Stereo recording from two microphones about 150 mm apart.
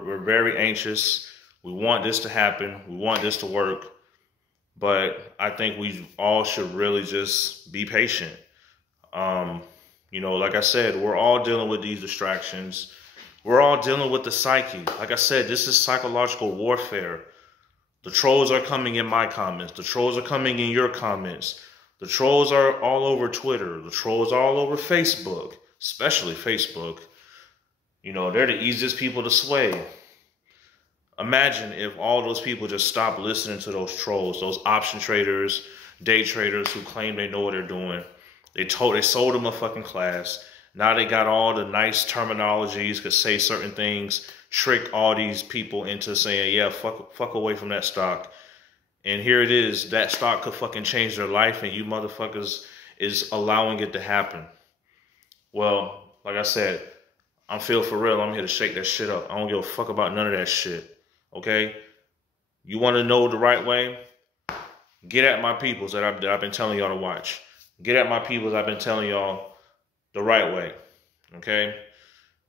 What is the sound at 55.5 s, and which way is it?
Speech, 15° right (ahead or behind).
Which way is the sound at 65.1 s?
10° right (ahead or behind).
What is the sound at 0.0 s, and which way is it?
Speech, 10° right (ahead or behind).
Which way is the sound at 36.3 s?
10° right (ahead or behind).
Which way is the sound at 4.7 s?
15° right (ahead or behind).